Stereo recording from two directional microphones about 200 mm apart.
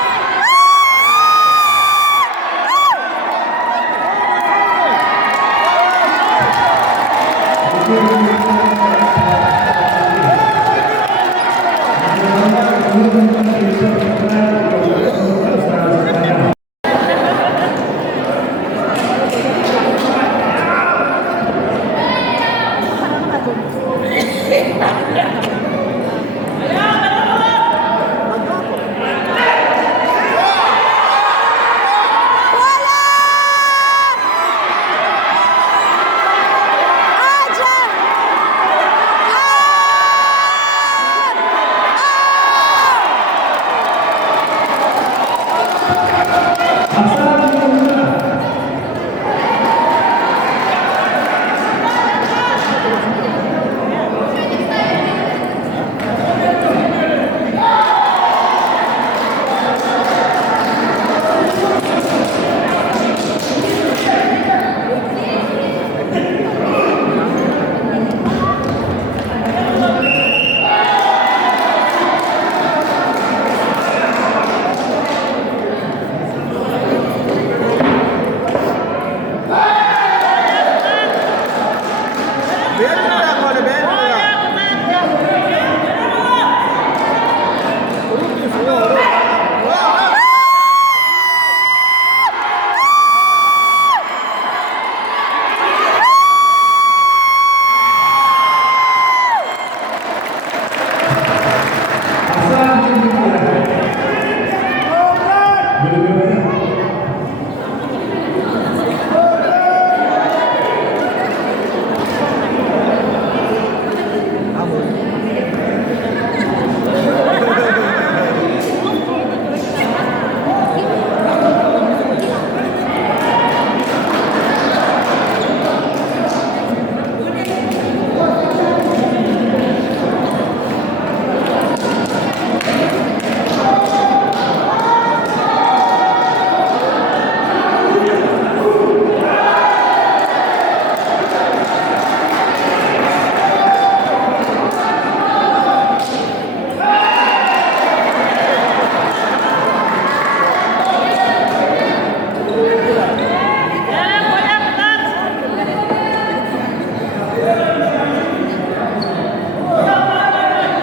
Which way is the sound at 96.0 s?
15° left (ahead or behind).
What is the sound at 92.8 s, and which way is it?
Music, 15° left (ahead or behind).